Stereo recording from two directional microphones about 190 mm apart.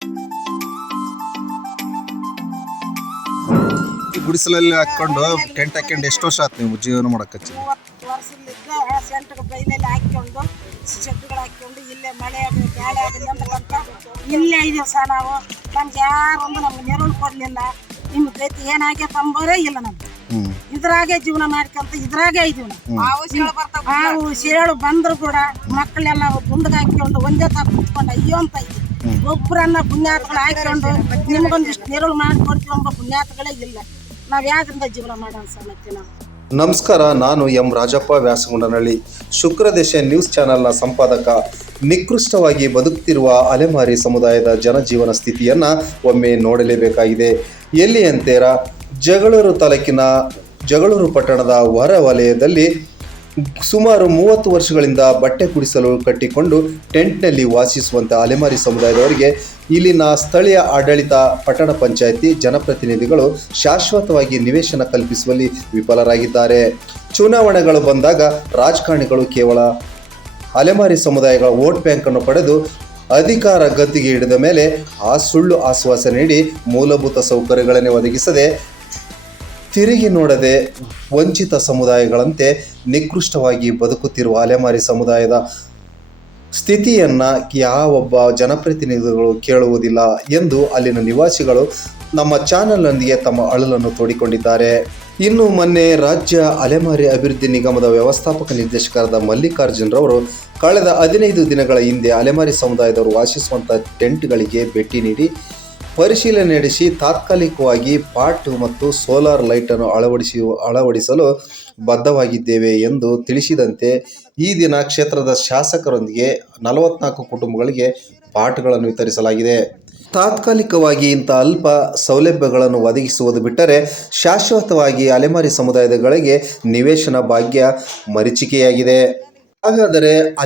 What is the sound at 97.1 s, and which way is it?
Speech, 25° right (ahead or behind).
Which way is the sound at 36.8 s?
15° right (ahead or behind).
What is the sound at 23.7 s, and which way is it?
Speech, centre (ahead or behind).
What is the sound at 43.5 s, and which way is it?
Speech, 20° right (ahead or behind).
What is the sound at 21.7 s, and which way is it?
Speech, centre (ahead or behind).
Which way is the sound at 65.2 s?
20° right (ahead or behind).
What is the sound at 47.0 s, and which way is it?
Speech, 25° right (ahead or behind).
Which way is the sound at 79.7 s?
20° right (ahead or behind).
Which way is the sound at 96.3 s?
15° right (ahead or behind).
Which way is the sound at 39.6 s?
15° right (ahead or behind).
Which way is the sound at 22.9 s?
15° left (ahead or behind).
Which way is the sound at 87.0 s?
25° right (ahead or behind).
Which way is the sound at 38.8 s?
55° right (ahead or behind).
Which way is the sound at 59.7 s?
20° right (ahead or behind).